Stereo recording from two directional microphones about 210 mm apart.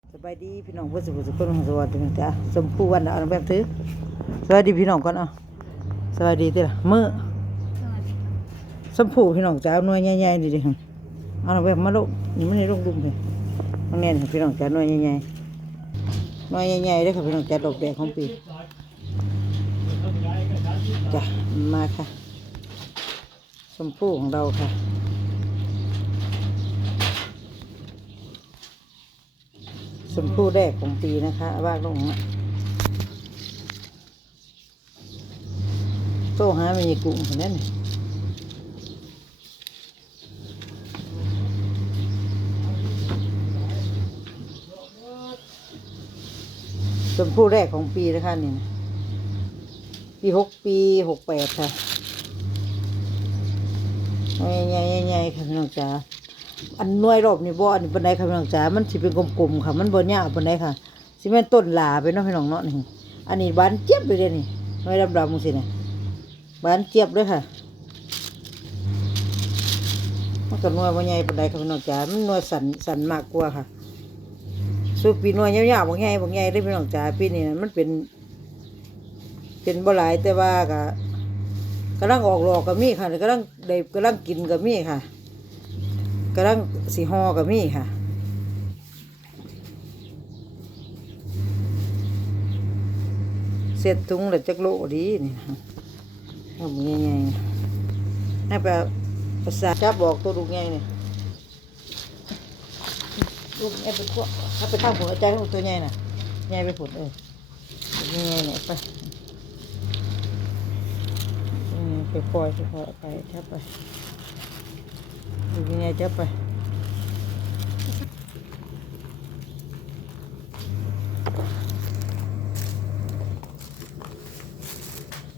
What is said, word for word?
สบายดีพี่น้องผู้สุขสุขคนสวัสดีจ้าสมภูวันเอาแบบถือสวัสดีพี่น้องก่อนอ่ะสวัสดีติล่ะมื้อสมภูพี่น้องจ้าหน่วยใหญ่ๆดิเอาแบบมาลูกนี่มันได้ลงดุมเลยมันแน่นพี่น้องจ้าหน่วยใหญ่ๆหน่วยใหญ่ๆเด้อค่ะพี่น้องจ้าดอกแดงของปีจ้ะมาค่ะสมภูของเราค่ะชมพู่แรกของปีนะคะว่าลงโต้หาไม่มีกุ้งคนนั้นชมพู่แรกของปีนะคะนี่นะปีหกปีหกแปดค่ะใหญ่ๆใหญ่ๆค่ะพี่น้องจ๋าอันหน่วยรอบนี่บ่อันบันไดค่ะพี่น้องจ๋ามันสิเป็นกลมๆค่ะมันบ่ยาวบันไดค่ะสิแม่นต้นหลาไปเนาะพี่น้องเนาะนี่อันนี้บานเจี๊ยบเลยเด้นี่หน่วยดำๆจังซี่น่ะบานเจี๊ยบเลยค่ะมันก็หน่วยบ่ใหญ่ปานใดค่ะพี่น้องจ๋ามันหน่วยสั่นสั่นมากกว่าค่ะสู้ปีหน่วยยาวๆบ่ใหญ่บ่ใหญ่เด้พี่น้องจ๋าปีนี้มันเป็นเป็นบ่หลายแต่ว่าก็กำลังออกดอกก็มีค่ะกำลังได้กำลังกินก็มีค่ะกำลังสีห่อกับมี่ค่ะเสร็จถุงแล้วจักโลดีนี่นะเอาใหญ่ๆให้ไปภาษาจับบอกตัวลูกใหญ่เนี่ยลูกใหญ่เป็นพวกถ้าไปทำผลใจของตัวใหญ่น่ะใหญ่ไปผลเออใหญ่เนี่ยไปไปปล่อยไปปล่อยไปทับไปยังไงจะไป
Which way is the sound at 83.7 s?
Centre (ahead or behind).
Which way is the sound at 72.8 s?
Centre (ahead or behind).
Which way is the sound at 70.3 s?
15° left (ahead or behind).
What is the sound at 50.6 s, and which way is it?
Speech, 10° left (ahead or behind).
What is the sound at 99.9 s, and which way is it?
Speech, 20° left (ahead or behind).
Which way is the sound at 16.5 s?
15° left (ahead or behind).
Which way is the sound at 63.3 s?
15° left (ahead or behind).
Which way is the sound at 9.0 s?
25° left (ahead or behind).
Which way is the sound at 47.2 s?
10° left (ahead or behind).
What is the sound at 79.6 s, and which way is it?
Speech, centre (ahead or behind).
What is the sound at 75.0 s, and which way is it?
Speech, 5° right (ahead or behind).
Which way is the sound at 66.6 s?
15° left (ahead or behind).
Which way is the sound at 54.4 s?
10° left (ahead or behind).